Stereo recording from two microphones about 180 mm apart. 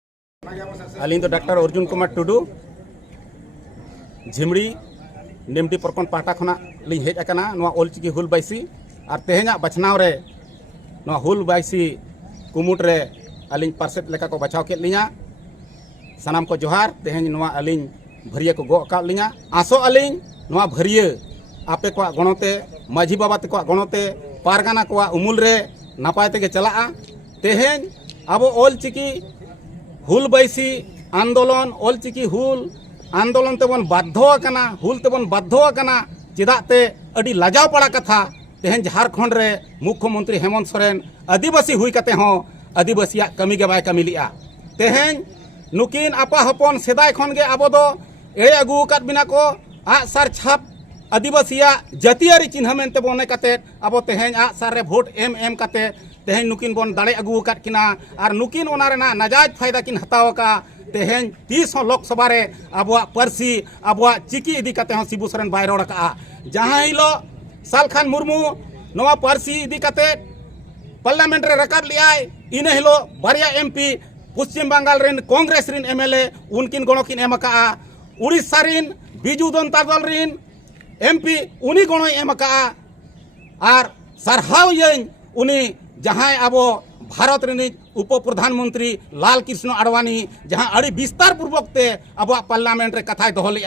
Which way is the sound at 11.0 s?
15° left (ahead or behind).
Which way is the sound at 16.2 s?
15° left (ahead or behind).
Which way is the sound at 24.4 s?
20° left (ahead or behind).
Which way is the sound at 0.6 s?
15° left (ahead or behind).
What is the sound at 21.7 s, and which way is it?
Speech, 20° left (ahead or behind).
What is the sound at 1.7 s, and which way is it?
Speech, 30° left (ahead or behind).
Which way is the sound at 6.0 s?
20° left (ahead or behind).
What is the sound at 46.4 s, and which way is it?
A man's voice, 20° left (ahead or behind).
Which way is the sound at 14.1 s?
20° left (ahead or behind).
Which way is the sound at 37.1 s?
20° left (ahead or behind).